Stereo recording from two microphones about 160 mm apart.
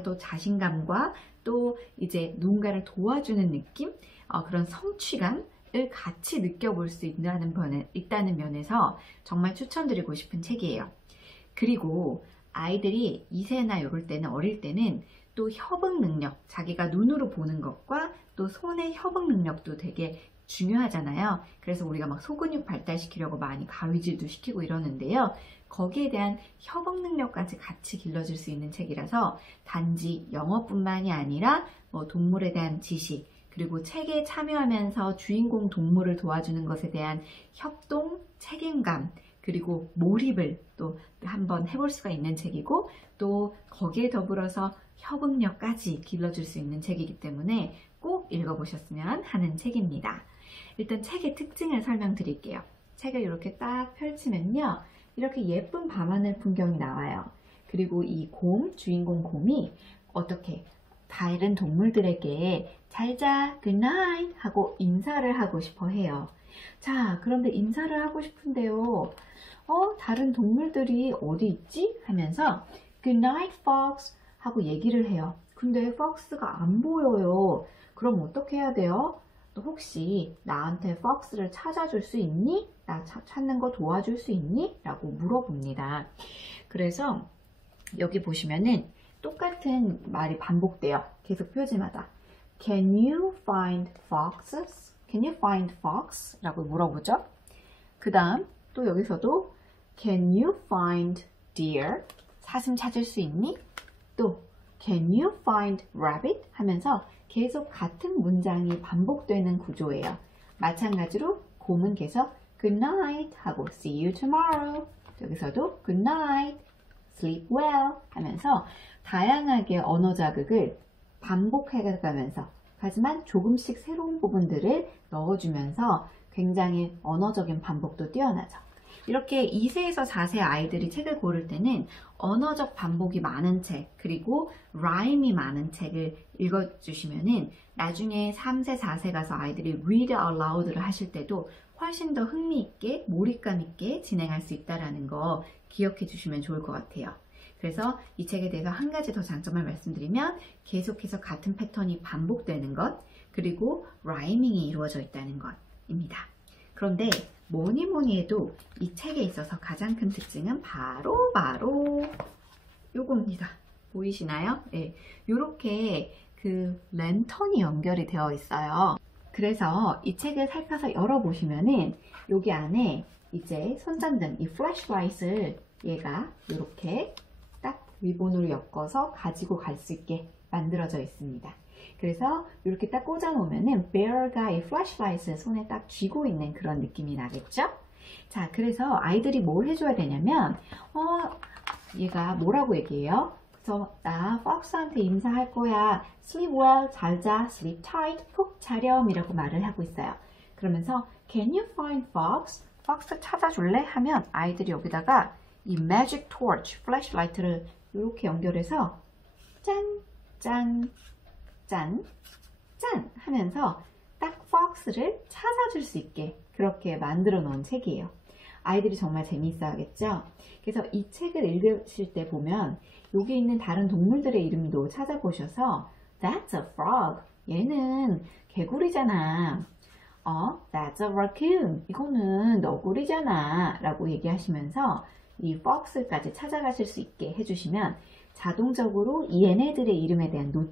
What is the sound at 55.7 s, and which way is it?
A woman's voice, 10° right (ahead or behind).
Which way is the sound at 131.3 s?
5° right (ahead or behind).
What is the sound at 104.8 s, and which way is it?
A woman's voice, 10° right (ahead or behind).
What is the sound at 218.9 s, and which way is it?
A woman's voice, 10° right (ahead or behind).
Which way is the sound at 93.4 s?
10° right (ahead or behind).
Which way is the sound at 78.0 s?
5° right (ahead or behind).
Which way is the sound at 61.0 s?
5° right (ahead or behind).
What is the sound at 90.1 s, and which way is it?
A woman's voice, 5° right (ahead or behind).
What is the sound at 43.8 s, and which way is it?
A woman's voice, 5° right (ahead or behind).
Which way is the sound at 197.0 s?
10° right (ahead or behind).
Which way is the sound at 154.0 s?
10° right (ahead or behind).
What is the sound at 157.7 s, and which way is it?
Speech, 5° right (ahead or behind).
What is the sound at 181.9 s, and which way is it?
A woman's voice, 5° right (ahead or behind).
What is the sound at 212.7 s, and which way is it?
Speech, 10° right (ahead or behind).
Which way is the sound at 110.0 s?
15° right (ahead or behind).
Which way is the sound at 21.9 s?
5° right (ahead or behind).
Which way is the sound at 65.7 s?
5° right (ahead or behind).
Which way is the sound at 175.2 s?
10° right (ahead or behind).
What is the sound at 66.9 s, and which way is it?
A woman's voice, 10° right (ahead or behind).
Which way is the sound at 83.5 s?
5° right (ahead or behind).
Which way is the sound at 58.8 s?
5° right (ahead or behind).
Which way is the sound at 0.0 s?
5° right (ahead or behind).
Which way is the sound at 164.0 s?
Centre (ahead or behind).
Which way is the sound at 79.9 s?
Centre (ahead or behind).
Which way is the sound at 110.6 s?
5° right (ahead or behind).